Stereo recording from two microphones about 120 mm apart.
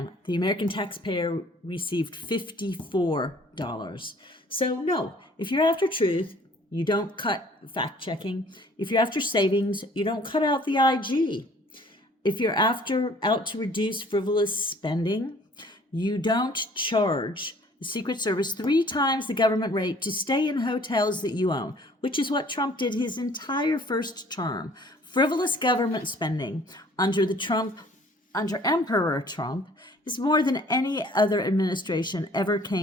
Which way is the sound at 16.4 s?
40° left (ahead or behind).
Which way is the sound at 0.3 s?
40° left (ahead or behind).